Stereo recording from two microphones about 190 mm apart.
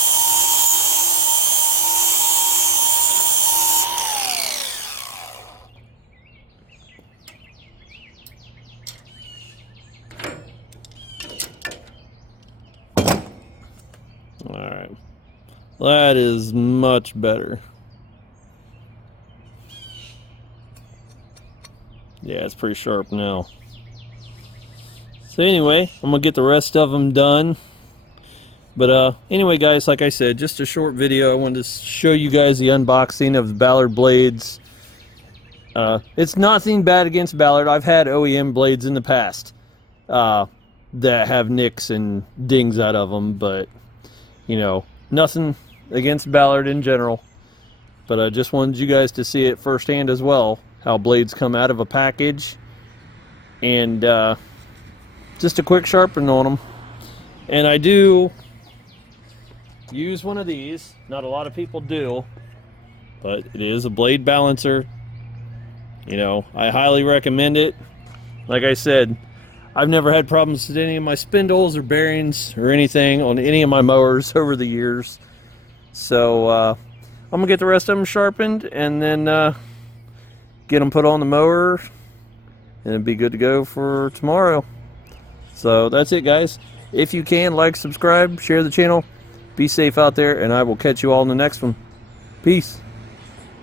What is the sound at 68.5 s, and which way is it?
Speech, 5° left (ahead or behind).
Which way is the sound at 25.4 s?
30° left (ahead or behind).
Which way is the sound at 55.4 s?
20° left (ahead or behind).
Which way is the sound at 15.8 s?
35° left (ahead or behind).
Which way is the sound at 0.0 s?
15° right (ahead or behind).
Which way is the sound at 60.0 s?
30° left (ahead or behind).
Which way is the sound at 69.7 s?
25° left (ahead or behind).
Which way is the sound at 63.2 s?
35° left (ahead or behind).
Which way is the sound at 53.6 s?
20° left (ahead or behind).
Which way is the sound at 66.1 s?
40° left (ahead or behind).